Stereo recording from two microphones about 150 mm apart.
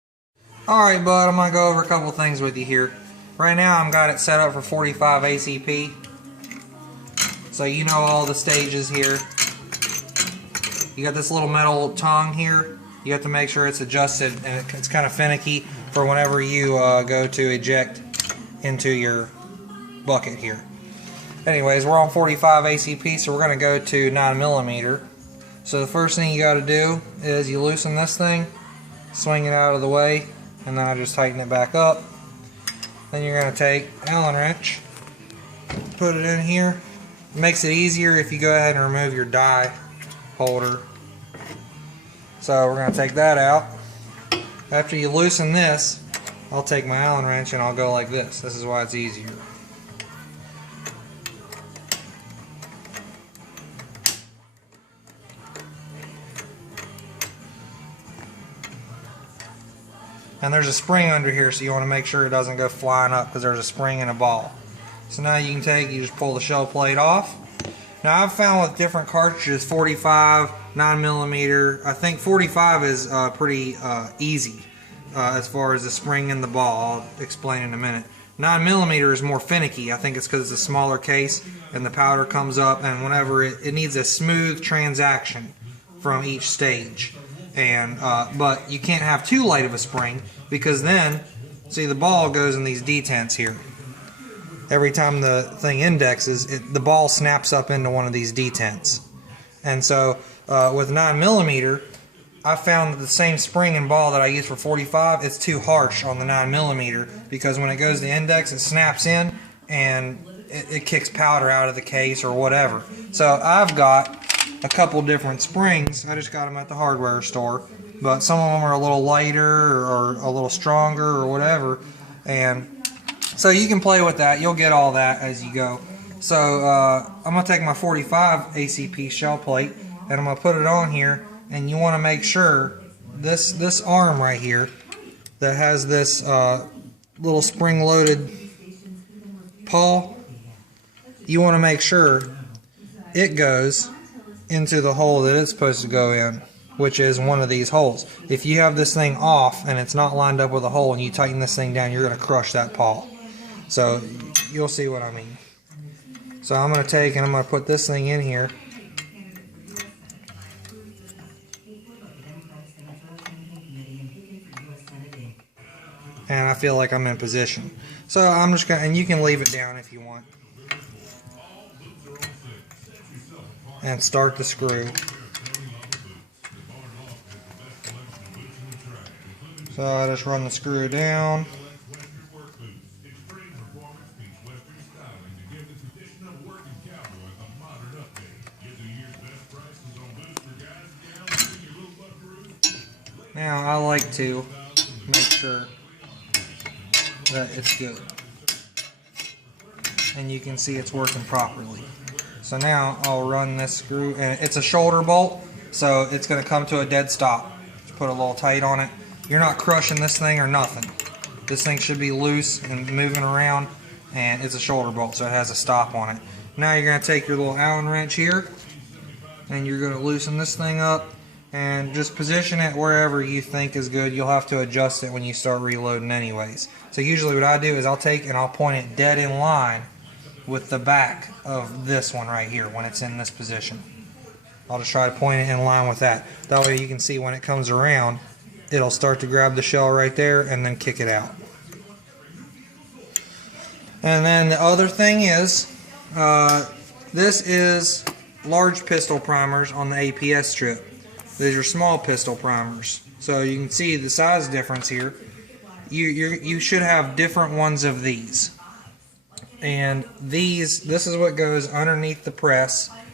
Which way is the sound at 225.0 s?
40° right (ahead or behind).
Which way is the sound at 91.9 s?
30° right (ahead or behind).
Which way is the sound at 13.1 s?
30° right (ahead or behind).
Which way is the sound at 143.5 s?
70° right (ahead or behind).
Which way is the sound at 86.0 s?
55° right (ahead or behind).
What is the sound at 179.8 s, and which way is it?
Speech, 35° right (ahead or behind).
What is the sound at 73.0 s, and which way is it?
Speech, 45° right (ahead or behind).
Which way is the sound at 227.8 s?
35° right (ahead or behind).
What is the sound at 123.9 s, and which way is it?
A man's voice, 60° right (ahead or behind).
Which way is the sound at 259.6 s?
70° right (ahead or behind).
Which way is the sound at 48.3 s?
35° right (ahead or behind).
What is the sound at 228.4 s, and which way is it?
Speech, 55° right (ahead or behind).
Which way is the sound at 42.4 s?
15° right (ahead or behind).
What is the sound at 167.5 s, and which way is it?
Speech, 55° right (ahead or behind).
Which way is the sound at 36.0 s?
45° right (ahead or behind).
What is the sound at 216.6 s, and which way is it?
A man's voice, 70° right (ahead or behind).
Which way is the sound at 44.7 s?
45° right (ahead or behind).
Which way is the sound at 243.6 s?
45° right (ahead or behind).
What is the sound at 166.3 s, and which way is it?
Speech, 55° right (ahead or behind).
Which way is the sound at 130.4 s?
55° right (ahead or behind).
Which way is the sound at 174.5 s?
65° right (ahead or behind).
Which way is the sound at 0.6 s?
30° right (ahead or behind).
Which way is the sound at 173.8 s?
45° right (ahead or behind).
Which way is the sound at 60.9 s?
65° right (ahead or behind).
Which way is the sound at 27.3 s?
35° right (ahead or behind).